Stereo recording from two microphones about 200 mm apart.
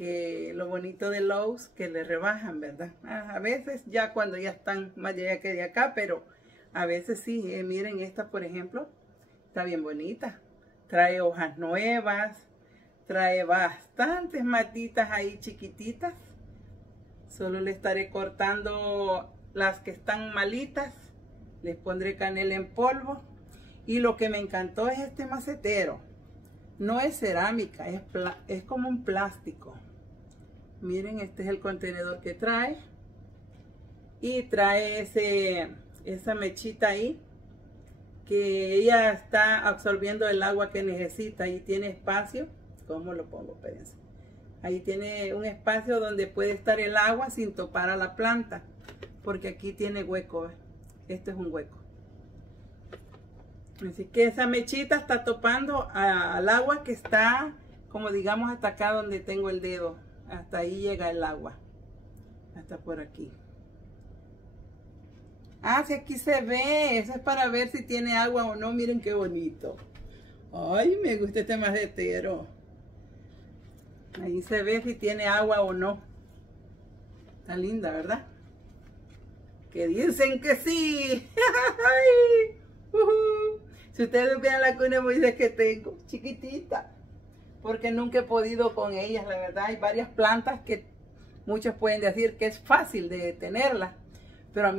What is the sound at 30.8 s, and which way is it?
Speech, 15° right (ahead or behind).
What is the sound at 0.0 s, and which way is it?
Speech, 10° right (ahead or behind).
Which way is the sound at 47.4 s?
15° right (ahead or behind).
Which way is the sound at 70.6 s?
20° right (ahead or behind).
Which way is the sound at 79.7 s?
10° right (ahead or behind).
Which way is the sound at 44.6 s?
10° right (ahead or behind).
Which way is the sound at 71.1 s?
20° right (ahead or behind).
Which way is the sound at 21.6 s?
15° right (ahead or behind).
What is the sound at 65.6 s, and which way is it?
A woman's voice, 15° right (ahead or behind).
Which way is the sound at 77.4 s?
20° right (ahead or behind).